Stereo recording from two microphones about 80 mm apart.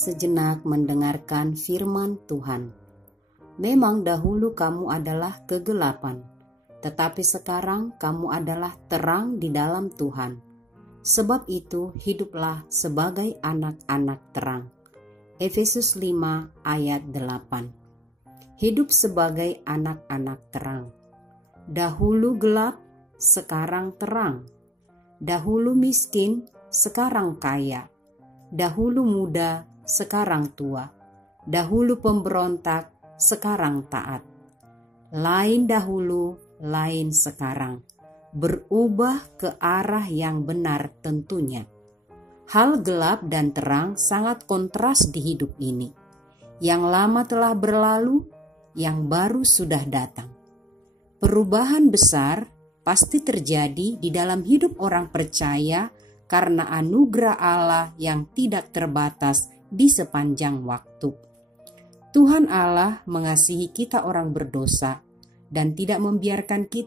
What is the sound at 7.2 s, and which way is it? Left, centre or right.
A woman's voice, right.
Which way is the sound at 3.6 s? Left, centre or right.
Right.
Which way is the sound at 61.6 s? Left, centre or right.
Right.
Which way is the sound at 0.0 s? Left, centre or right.
Right.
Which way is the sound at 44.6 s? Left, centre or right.
Right.